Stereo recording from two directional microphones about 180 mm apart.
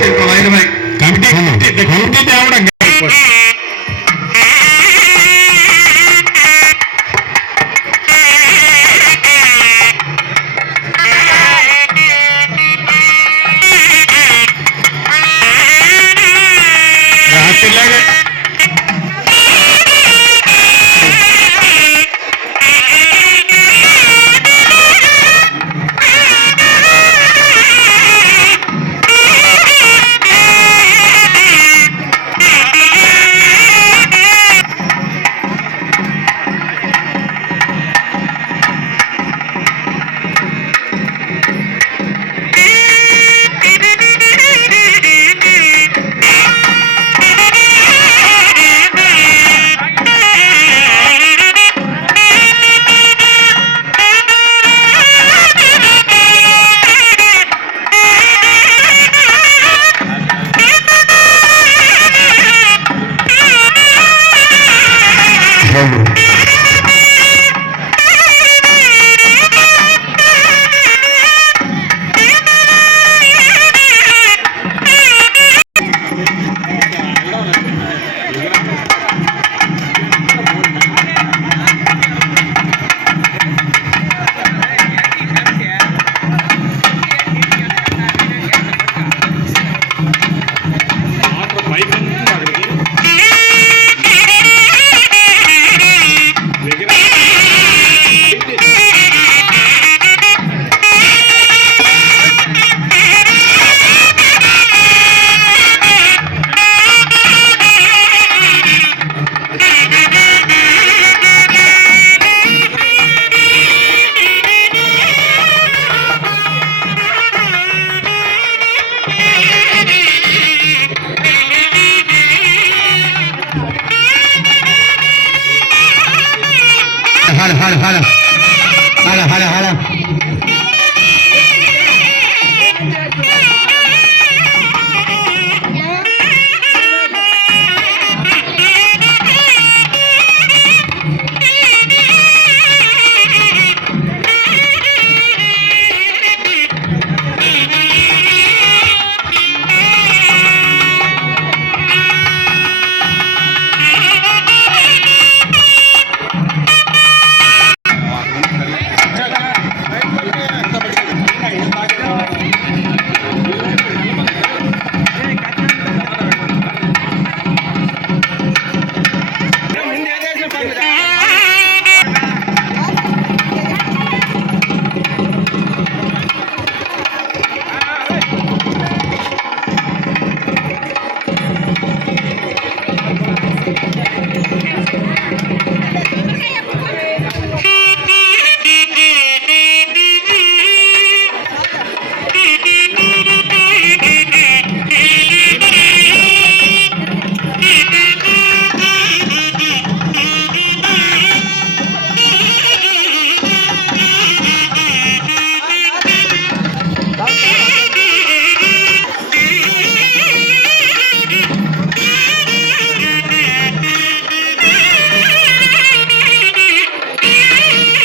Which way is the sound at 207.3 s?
55° left (ahead or behind).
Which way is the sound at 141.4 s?
70° left (ahead or behind).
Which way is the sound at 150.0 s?
20° left (ahead or behind).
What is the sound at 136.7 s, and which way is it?
Music, 30° left (ahead or behind).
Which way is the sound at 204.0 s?
70° left (ahead or behind).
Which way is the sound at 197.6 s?
60° left (ahead or behind).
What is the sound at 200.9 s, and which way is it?
Music, 70° left (ahead or behind).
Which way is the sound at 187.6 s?
60° left (ahead or behind).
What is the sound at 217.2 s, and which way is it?
Music, 60° left (ahead or behind).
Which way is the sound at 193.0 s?
55° left (ahead or behind).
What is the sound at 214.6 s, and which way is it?
Music, 75° left (ahead or behind).